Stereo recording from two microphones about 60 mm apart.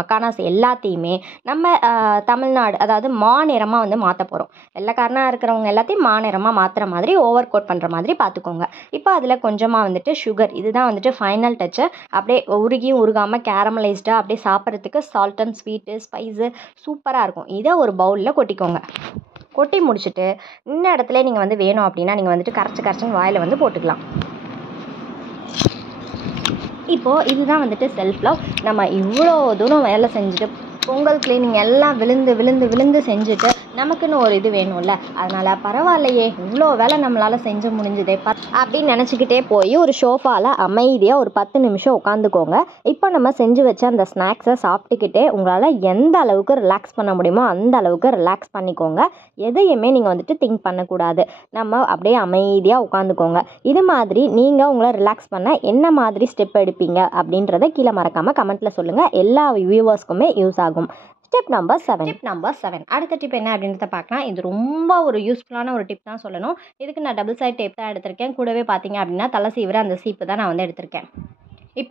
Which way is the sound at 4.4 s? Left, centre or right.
Right.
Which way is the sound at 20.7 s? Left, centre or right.
Right.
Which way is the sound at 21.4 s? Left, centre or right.
Right.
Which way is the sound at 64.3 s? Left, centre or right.
Centre.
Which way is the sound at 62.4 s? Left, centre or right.
Right.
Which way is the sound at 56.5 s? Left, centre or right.
Right.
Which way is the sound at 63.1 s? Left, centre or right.
Right.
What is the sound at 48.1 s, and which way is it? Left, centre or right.
A woman's voice, right.